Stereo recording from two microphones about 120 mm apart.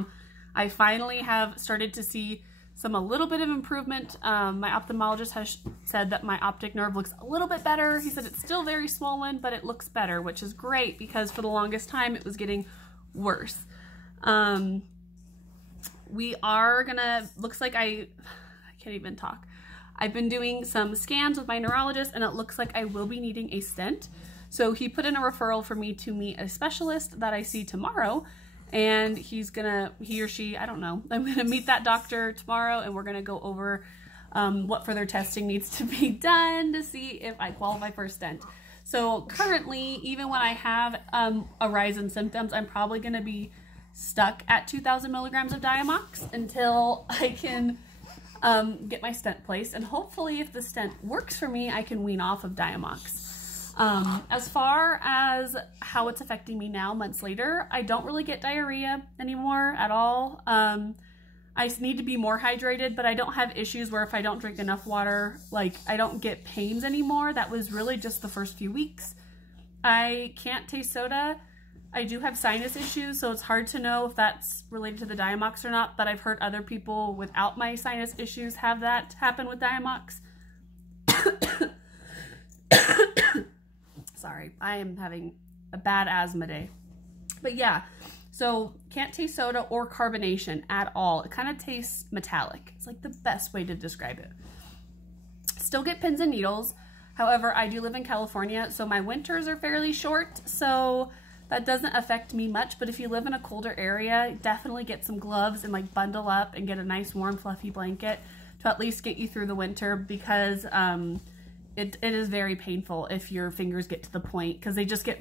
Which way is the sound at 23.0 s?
15° left (ahead or behind).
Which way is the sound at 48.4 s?
20° left (ahead or behind).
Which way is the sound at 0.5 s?
15° left (ahead or behind).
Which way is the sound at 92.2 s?
15° left (ahead or behind).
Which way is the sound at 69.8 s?
15° left (ahead or behind).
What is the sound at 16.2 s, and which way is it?
A woman's voice, 10° left (ahead or behind).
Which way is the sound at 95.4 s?
15° left (ahead or behind).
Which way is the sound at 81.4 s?
20° left (ahead or behind).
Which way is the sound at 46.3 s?
20° left (ahead or behind).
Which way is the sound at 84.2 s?
20° left (ahead or behind).